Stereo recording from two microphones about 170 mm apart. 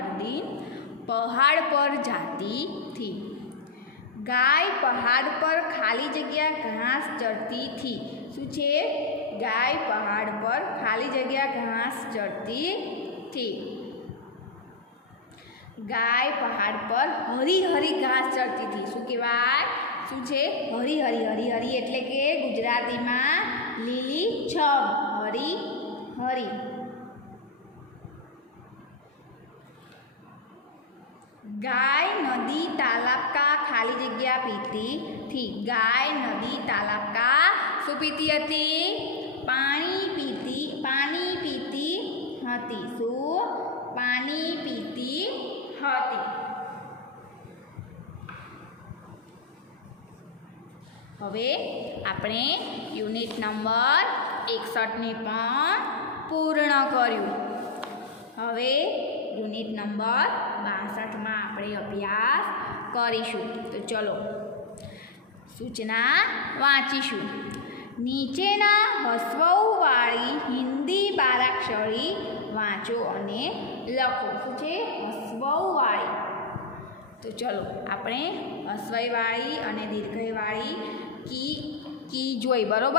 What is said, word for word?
दिन पहाड़ पर जाती थी। गाय पहाड़ पर खाली जगह घास चरती थी। શું છે? ગાય પહાડ પર ખાલી જગ્યા ઘાસ ચરતી थी। गाय पहाड़ पर हरी हरी घास चरती थी। શું કહેવાય? શું છે? હરી હરી હરી હરી એટલે કે ગુજરાતીમાં લીલી છમ, હરી હરી। गाय नदी तालाब का खाली जगह पीती थी। गाय नदी तालाब का શું પીતી હતી? પાણી પીતી પાણી પીતી હતી। શું? પાણી પીતી હતી। હવે આપણે યુનિટ નંબર એકસઠને પણ પૂર્ણ કર્યું। હવે યુનિટ નંબર બાસઠમાં આપણે અભ્યાસ કરીશું। તો ચલો સૂચના વાંચીશું। નીચેના હસવાઉવાળી હિન્દી બારાક્ષરી વાંચો અને લખો। શું છે? હસવાઉવાળી। તો ચલો આપણે હસવાઈવાળી અને દીર્ઘઈવાળી કી કી જોઈ, બરાબર।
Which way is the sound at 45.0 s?
65° left (ahead or behind).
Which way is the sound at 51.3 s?
70° left (ahead or behind).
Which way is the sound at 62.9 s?
55° left (ahead or behind).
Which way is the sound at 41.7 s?
50° left (ahead or behind).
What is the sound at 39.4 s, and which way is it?
Child singing, 65° left (ahead or behind).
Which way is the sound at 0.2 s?
70° left (ahead or behind).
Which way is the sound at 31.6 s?
70° left (ahead or behind).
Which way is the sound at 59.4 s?
50° left (ahead or behind).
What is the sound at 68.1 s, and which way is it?
A woman's voice, 60° left (ahead or behind).